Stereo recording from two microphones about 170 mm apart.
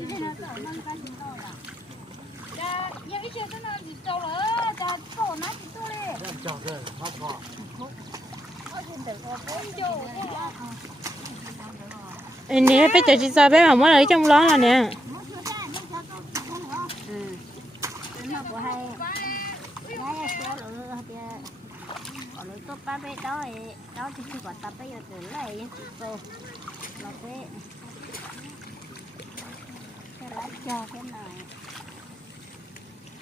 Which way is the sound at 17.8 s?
15° right (ahead or behind).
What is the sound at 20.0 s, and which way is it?
Speech, 5° right (ahead or behind).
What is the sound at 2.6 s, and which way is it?
Boat, 35° left (ahead or behind).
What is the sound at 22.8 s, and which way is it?
Speech, 5° right (ahead or behind).